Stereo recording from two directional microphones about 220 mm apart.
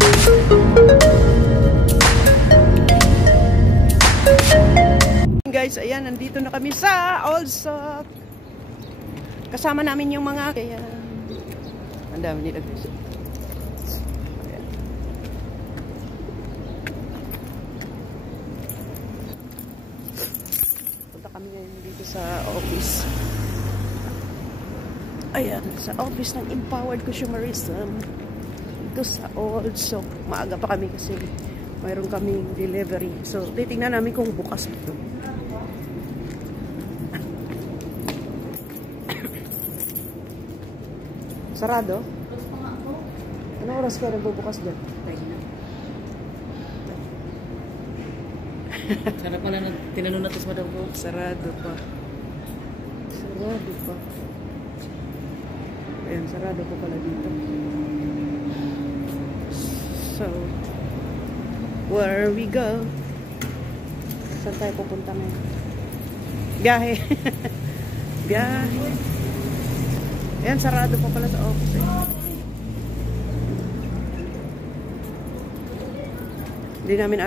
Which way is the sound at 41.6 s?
15° right (ahead or behind).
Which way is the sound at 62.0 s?
Centre (ahead or behind).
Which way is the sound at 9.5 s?
5° right (ahead or behind).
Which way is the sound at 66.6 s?
5° right (ahead or behind).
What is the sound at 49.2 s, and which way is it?
Speech, 50° right (ahead or behind).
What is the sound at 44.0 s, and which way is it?
Speech, 20° right (ahead or behind).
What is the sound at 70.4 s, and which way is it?
Speech, 5° right (ahead or behind).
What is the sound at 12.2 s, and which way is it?
A woman's voice, centre (ahead or behind).